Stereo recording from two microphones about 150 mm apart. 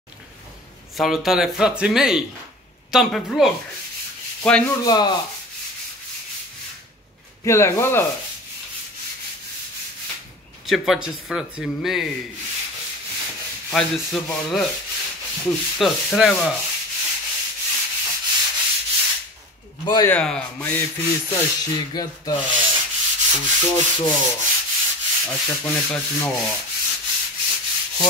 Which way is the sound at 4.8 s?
30° left (ahead or behind).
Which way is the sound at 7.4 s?
20° left (ahead or behind).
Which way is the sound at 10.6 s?
Centre (ahead or behind).